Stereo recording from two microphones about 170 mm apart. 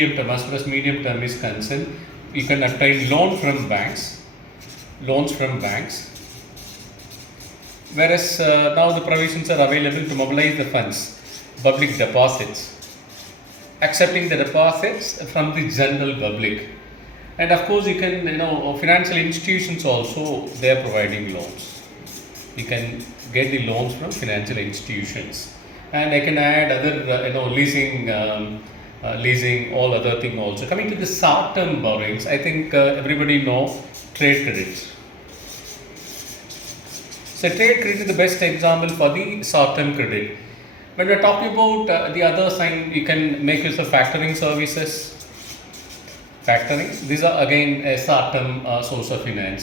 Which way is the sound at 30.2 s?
55° right (ahead or behind).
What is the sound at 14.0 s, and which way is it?
Speech, 65° right (ahead or behind).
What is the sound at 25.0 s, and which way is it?
A man's voice, 55° right (ahead or behind).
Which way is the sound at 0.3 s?
60° right (ahead or behind).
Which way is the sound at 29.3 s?
75° right (ahead or behind).